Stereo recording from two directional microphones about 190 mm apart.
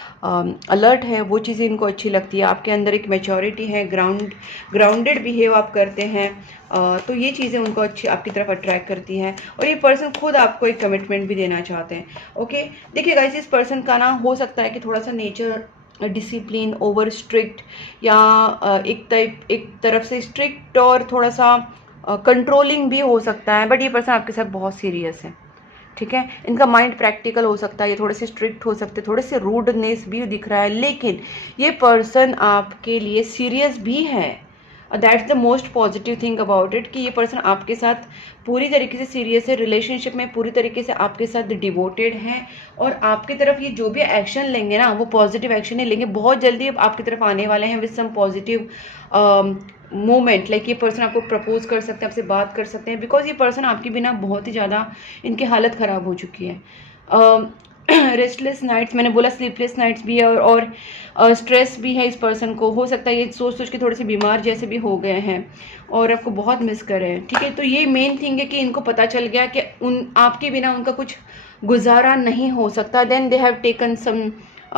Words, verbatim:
Alert है, वो चीज़ें इनको अच्छी लगती है। आपके अंदर एक मैच्योरिटी है, ग्राउंड ग्राउंडेड बिहेव आप करते हैं, तो ये चीज़ें उनको अच्छी आपकी तरफ अट्रैक्ट करती हैं। और ये पर्सन खुद आपको एक कमिटमेंट भी देना चाहते हैं। ओके, देखिए गाइस, इस पर्सन का ना हो सकता है कि थोड़ा सा नेचर डिसिप्लिन, ओवर स्ट्रिक्ट, या एक टाइप एक तरफ से स्ट्रिक्ट और थोड़ा सा कंट्रोलिंग भी हो सकता है। बट ये पर्सन आपके साथ बहुत सीरियस है, ठीक है। इनका माइंड प्रैक्टिकल हो सकता है, ये थोड़े से स्ट्रिक्ट हो सकते हैं, थोड़े से रूडनेस भी दिख रहा है, लेकिन ये पर्सन आपके लिए सीरियस भी है। That's the most positive thing about it, कि ये पर्सन आपके साथ पूरी तरीके से सीरियस है, रिलेशनशिप में पूरी तरीके से आपके साथ डिवोटेड है। और आपकी तरफ ये जो भी एक्शन लेंगे ना, वो पॉजिटिव एक्शन ही लेंगे। बहुत जल्दी आपकी तरफ आने वाले हैं with some positive moment. Like ये पर्सन आपको प्रपोज कर सकते हैं, आपसे बात कर सकते हैं, बिकॉज ये पर्सन आपके बिना बहुत ही ज़्यादा इनकी हालत ख़राब हो चुकी है। रेस्टलेस नाइट्स, मैंने बोला स्लीपलेस नाइट्स भी है, और, और स्ट्रेस भी है इस पर्सन को। हो सकता है ये सोच सोच के थोड़े से बीमार जैसे भी हो गए हैं और आपको बहुत मिस कर रहे हैं, ठीक है। तो ये मेन थिंग है कि इनको पता चल गया कि उन आपके बिना उनका कुछ गुजारा नहीं हो सकता। Then they have taken some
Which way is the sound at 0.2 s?
20° left (ahead or behind).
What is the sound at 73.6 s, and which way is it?
A woman's voice, 35° left (ahead or behind).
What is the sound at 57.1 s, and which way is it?
A woman's voice, 35° left (ahead or behind).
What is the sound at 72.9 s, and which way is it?
Speech, 15° left (ahead or behind).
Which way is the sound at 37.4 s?
30° left (ahead or behind).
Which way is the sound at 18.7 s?
25° left (ahead or behind).